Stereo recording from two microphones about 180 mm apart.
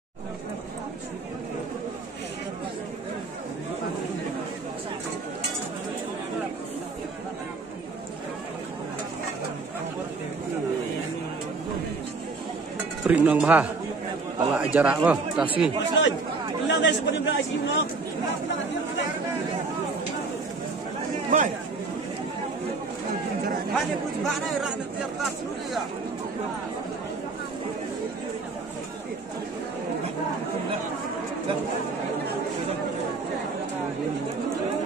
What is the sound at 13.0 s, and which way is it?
A man's voice, 10° right (ahead or behind).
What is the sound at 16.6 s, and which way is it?
Speech, 85° left.